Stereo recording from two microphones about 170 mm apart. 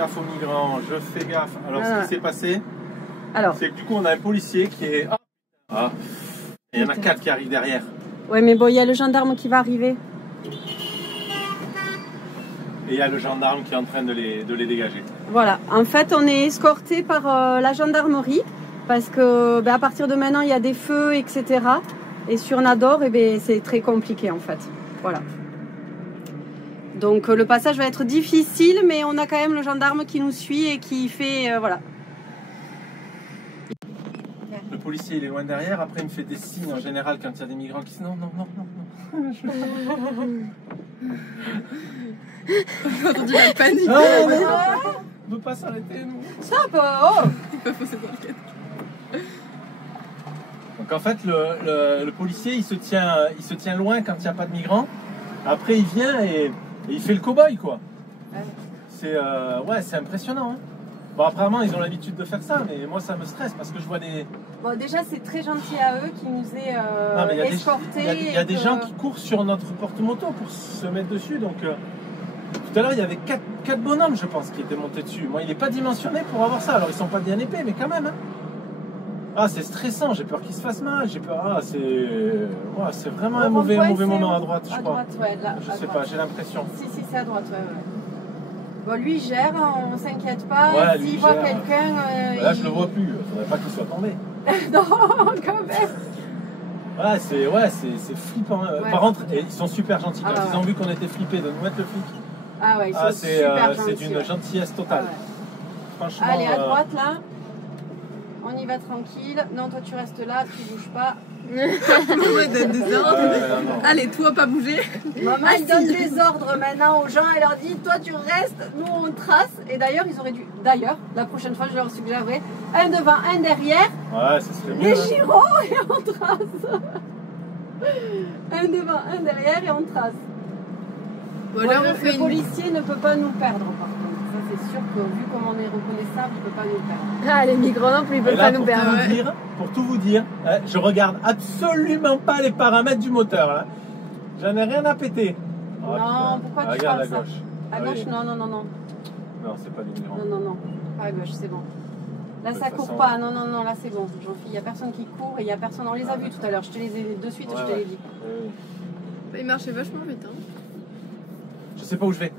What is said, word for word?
Gaffe aux migrants, je fais gaffe. Alors, ah. ce qui s'est passé, c'est que du coup, on a un policier qui est... Ah, il y en a quatre qui arrivent derrière. Ouais, mais bon, il y a le gendarme qui va arriver. Et il y a le gendarme qui est en train de les, de les dégager. Voilà, en fait, on est escorté par euh, la gendarmerie parce que ben, à partir de maintenant, il y a des feux, et cetera. Et sur Nador, eh ben, c'est très compliqué en fait. Voilà. Donc le passage va être difficile, mais on a quand même le gendarme qui nous suit et qui fait... Euh, voilà. Le policier il est loin derrière, après il me fait des signes en général quand il y a des migrants qui disent non, non, non, non, non. On dit la panique. Non, non, non, non. On ne peut pas s'arrêter, nous. Stop, oh. Il peut fausser dans le cadre. Donc en fait, le, le, le policier il se, tient, il se tient loin quand il n'y a pas de migrants. Après il vient et... Et il fait le cow-boy quoi. Ouais. C'est euh, ouais, c'est impressionnant. Hein. Bon apparemment ils ont l'habitude de faire ça, mais moi ça me stresse parce que je vois des. Bon déjà c'est très gentil à eux qui nous aient euh, non, escortés. Il y a, y a des que... gens qui courent sur notre porte-moto pour se mettre dessus. Donc euh, tout à l'heure il y avait quatre, quatre bonhommes je pense qui étaient montés dessus. Moi il n'est pas dimensionné pour avoir ça. Alors ils sont pas bien épais mais quand même. Hein. Ah c'est stressant. J'ai peur qu'ils se fassent mal. J'ai peur. Ah c'est ouais, c'est vraiment bon, un mauvais mauvais moment à droite je à crois. Droite, ouais, là, je sais droite. pas. J'ai l'impression. Si si c'est à droite. Ouais, ouais. Bon, lui il gère, on s'inquiète pas. Ouais, s'il voit quelqu'un. Euh, là, il... je le vois plus. Il faudrait pas qu'il soit tombé. Non, quand même. Ouais, c'est ouais, c'est flippant. Hein. Ouais. Par contre, ils sont super gentils. Quand ah, ils ouais. ont vu qu'on était flippés de nous mettre le flic. Ah ouais, ils sont ah, super euh, gentils. C'est d'une ouais. gentillesse totale. Ah, ouais. Franchement. Allez, à droite euh... là. On y va tranquille. Non, toi tu restes là, tu bouges pas. Ouais, donne des ordres. Euh, Allez, toi pas bouger. Maman, elle donne des ordres maintenant aux gens. Elle leur dit, toi tu restes, nous on trace. Et d'ailleurs, ils auraient dû. D'ailleurs, la prochaine fois, je leur suggérerais un devant, un derrière. Ouais, ça serait mieux. Les gyros et on trace. Un devant, un derrière et on trace. Bon, là, ouais, on le, fait le policier une... ne peut pas nous perdre par contre. Ça c'est sûr que vu comme on est reconnaissable, il ne peut pas nous perdre. Ah les migrants non plus, ils ne peuvent pas nous perdre. Tout dire, pour tout vous dire, je regarde absolument pas les paramètres du moteur. J'en ai rien à péter. Oh, non, putain. Pourquoi ah, tu regarde parles à gauche. Ça À gauche, oui. non, non, non, non. Non, c'est pas des migrants. Non, non, non, pas à gauche, c'est bon. Là, ça court façon... pas. Non, non, non, là, c'est bon. Il n'y a personne qui court et il n'y a personne. On les a ah, vus tout à l'heure. Je te les ai de suite, ouais, je te ouais. l'ai dit. Oui. Bah, il marchait vachement vite. Hein. Je sais pas où je vais.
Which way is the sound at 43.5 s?
90° left.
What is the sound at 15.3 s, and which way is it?
Speech, 10° left (ahead or behind).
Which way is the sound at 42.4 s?
20° left (ahead or behind).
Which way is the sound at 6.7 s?
20° left (ahead or behind).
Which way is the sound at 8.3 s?
20° left (ahead or behind).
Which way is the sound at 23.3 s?
Centre (ahead or behind).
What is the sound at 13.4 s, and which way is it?
Speech, 20° left (ahead or behind).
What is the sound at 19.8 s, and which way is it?
Speech, 5° right (ahead or behind).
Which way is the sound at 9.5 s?
15° left (ahead or behind).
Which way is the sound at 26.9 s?
Centre (ahead or behind).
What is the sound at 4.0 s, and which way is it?
Speech, 15° left (ahead or behind).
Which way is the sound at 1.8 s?
10° left (ahead or behind).